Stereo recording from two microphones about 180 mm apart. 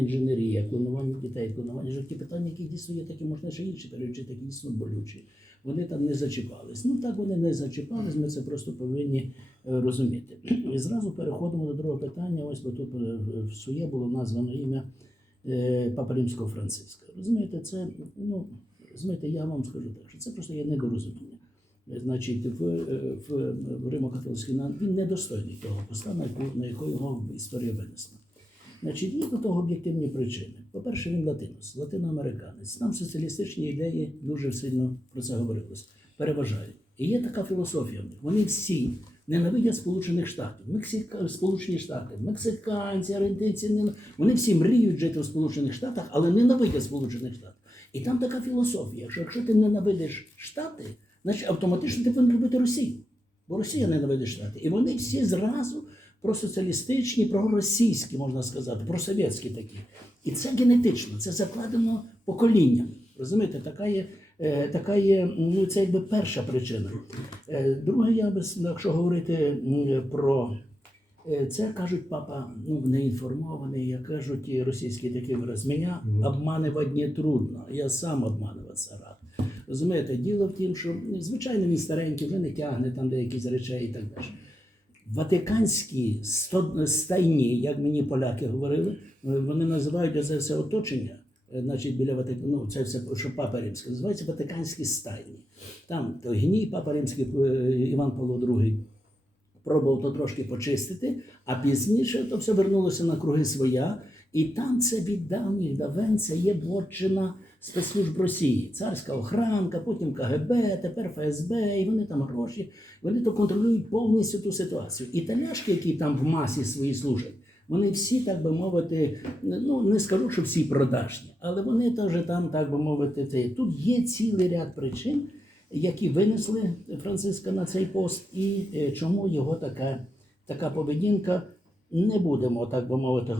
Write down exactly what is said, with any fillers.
Інженерія, клонування дітей, клонування життя, питання, які дійсно є, такі можна ще інші перечити, які дійсно болючі. Вони там не зачіпались. Ну так вони не зачіпались, ми це просто повинні розуміти. І зразу переходимо до другого питання, ось бо тут в сує було названо ім'я Папи Римського Франциска. Розумієте, це, ну, розумієте, я вам скажу так, що це просто є недорозуміння. Значить, в, в, в Римо-католицькій він недостойний того поста, на яку, на яку його історія винесла. Значить, є до того об'єктивні причини. По-перше, він латинос, латиноамериканець. Нам соціалістичні ідеї дуже сильно про це говорилось, переважають. І є така філософія в них. Вони всі ненавидять Сполучених Штатів, Мексика, Сполучені Штати, мексиканці, аргентинці, вони всі мріють жити в Сполучених Штатах, але ненавидять Сполучених Штатів. І там така філософія, що якщо ти ненавидиш Штати, значить автоматично ти повинен любити Росію. Бо Росія ненавидить Штати. І вони всі зразу просоціалістичні, проросійські, можна сказати, просовєтські такі. І це генетично, це закладено поколіннями. Розумієте, така є, е, така є, ну це якби перша причина. Е, друге, я би, якщо говорити е, про е, це, кажуть, папа, ну, неінформований, як кажуть російські такі вираз, мене обманувати не трудно, я сам обмануватися рад. Розумієте, діло в тім, що, звичайно, він старенький, вже не тягне там деякі речей і так далі. Ватиканські стайні, як мені поляки говорили, вони називають це все оточення, значить, біля Ватикану, ну, це все, що Папа Римський, називається Ватиканські стайні. Там то гній Папа Римський, Іван Павло другий, пробував то трошки почистити, а пізніше то все вернулося на круги своя, і там це від давніх давен, це є вотчина спецслужб Росії. Царська охранка, потім ка ге бе, тепер еф ес бе, і вони там гроші, вони то контролюють повністю ту ситуацію. Італяшки, які там в масі свої служать, вони всі, так би мовити, ну не скажу, що всі продажні, але вони теж там, так би мовити, це. Тут є цілий ряд причин, які винесли Франциска на цей пост, і чому його така, така поведінка, не будемо, так би мовити,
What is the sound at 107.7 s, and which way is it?
Speech, 10° left (ahead or behind).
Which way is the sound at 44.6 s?
15° left (ahead or behind).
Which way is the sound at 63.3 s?
15° left (ahead or behind).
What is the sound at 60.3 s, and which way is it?
Speech, 15° left (ahead or behind).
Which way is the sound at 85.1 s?
15° left (ahead or behind).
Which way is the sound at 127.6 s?
10° left (ahead or behind).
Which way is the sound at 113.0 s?
20° left (ahead or behind).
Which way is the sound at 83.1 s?
15° left (ahead or behind).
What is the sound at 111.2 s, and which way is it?
Speech, 15° left (ahead or behind).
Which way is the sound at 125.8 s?
15° left (ahead or behind).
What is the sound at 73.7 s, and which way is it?
Speech, 20° left (ahead or behind).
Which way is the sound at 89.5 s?
15° left (ahead or behind).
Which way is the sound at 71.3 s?
15° left (ahead or behind).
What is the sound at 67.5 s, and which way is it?
Speech, 15° left (ahead or behind).